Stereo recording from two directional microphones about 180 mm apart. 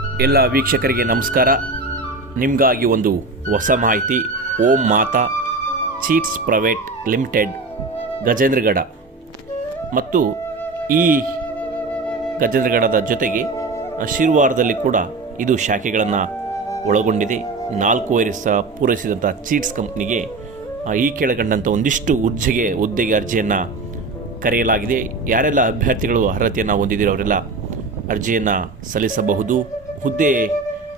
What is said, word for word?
ಎಲ್ಲ ವೀಕ್ಷಕರಿಗೆ ನಮಸ್ಕಾರ. ನಿಮಗಾಗಿ ಒಂದು ಹೊಸ ಮಾಹಿತಿ. ಓಂ ಮಾತಾ ಸೀಡ್ಸ್ ಪ್ರೈವೇಟ್ ಲಿಮಿಟೆಡ್ ಗಜೇಂದ್ರಗಡ ಮತ್ತು ಈ ಗಜೇಂದ್ರಗಡದ ಜೊತೆಗೆ ಶಿರ್ವಾರದಲ್ಲಿ ಕೂಡ ಇದು ಶಾಖೆಗಳನ್ನು ಒಳಗೊಂಡಿದೆ. ನಾಲ್ಕು ವೈರಸ್ ಪೂರೈಸಿದಂಥ ಸೀಡ್ಸ್ ಕಂಪ್ನಿಗೆ ಈ ಕೆಳಗಂಡಂಥ ಒಂದಿಷ್ಟು ಹುದ್ದೆಗೆ ಹುದ್ದೆಗೆ ಅರ್ಜಿಯನ್ನು ಕರೆಯಲಾಗಿದೆ. ಯಾರೆಲ್ಲ ಅಭ್ಯರ್ಥಿಗಳು ಅರ್ಹತೆಯನ್ನು ಹೊಂದಿದ್ದೀರೋ ಅವರೆಲ್ಲ ಅರ್ಜಿಯನ್ನು ಸಲ್ಲಿಸಬಹುದು. ಹುದ್ದೆ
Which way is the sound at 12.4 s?
50° right (ahead or behind).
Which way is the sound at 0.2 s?
60° right (ahead or behind).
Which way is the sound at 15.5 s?
45° right (ahead or behind).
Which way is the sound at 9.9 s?
50° right (ahead or behind).